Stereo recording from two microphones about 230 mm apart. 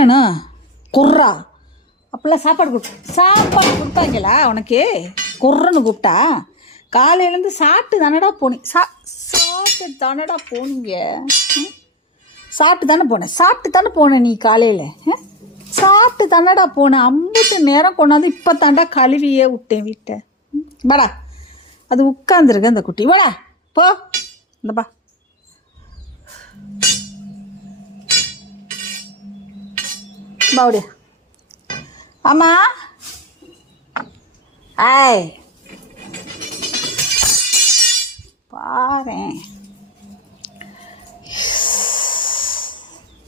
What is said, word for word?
குர்ரா அப்பெல்லாம் சாப்பாடு கொடுப்பா சாப்பாடு கொடுப்பாங்களா உனக்கு குர்ரன்னு கூப்பிட்டா காலையிலேருந்து சாப்பிட்டு தானடா போனீங்க சா சாப்பிட்டு தானடா போனீங்க சாப்பிட்டு தானே போனேன் சாப்பிட்டு தானே போனேன் நீ காலையில் சாப்பிட்டு தானடா போனேன் ஐம்பது நேரம் கொண்டாந்து இப்போ தாண்டா கழுவியே விட்டேன் வீட்டை வாடா அது உட்காந்துருக்கு அந்த குட்டி வாடா போ இந்தப்பா பாவுடியா ஆமாம் ஆய் பாரேன்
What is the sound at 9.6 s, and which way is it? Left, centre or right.
Clink, left.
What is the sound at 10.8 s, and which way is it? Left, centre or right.
Speech, left.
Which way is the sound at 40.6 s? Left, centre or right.
Left.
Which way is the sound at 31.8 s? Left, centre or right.
Centre.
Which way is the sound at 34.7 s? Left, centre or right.
Centre.